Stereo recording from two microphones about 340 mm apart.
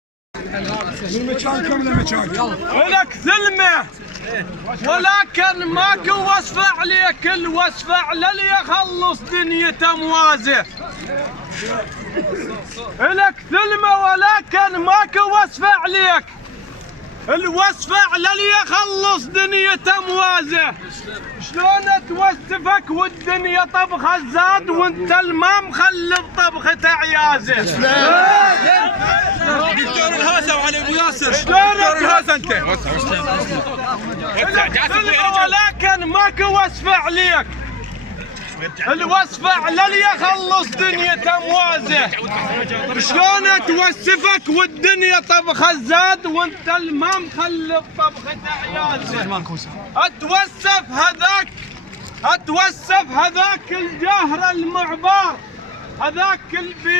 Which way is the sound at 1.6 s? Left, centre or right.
Left.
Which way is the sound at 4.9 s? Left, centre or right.
Centre.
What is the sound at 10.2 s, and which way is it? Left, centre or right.
Speech, centre.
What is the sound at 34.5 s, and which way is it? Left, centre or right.
Speech, right.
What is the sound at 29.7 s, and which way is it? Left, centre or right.
A man's voice, left.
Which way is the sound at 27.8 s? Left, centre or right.
Centre.